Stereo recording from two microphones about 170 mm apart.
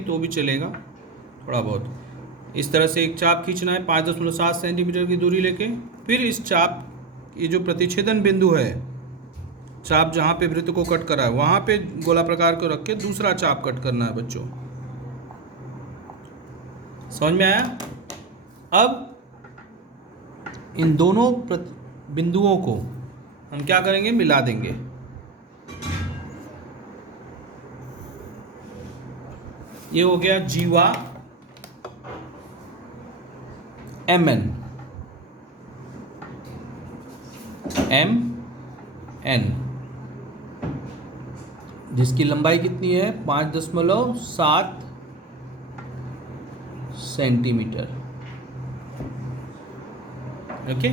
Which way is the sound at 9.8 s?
70° right (ahead or behind).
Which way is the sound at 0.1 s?
55° right (ahead or behind).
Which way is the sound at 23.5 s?
60° right (ahead or behind).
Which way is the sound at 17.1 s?
60° right (ahead or behind).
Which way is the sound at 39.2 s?
35° right (ahead or behind).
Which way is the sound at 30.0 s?
45° right (ahead or behind).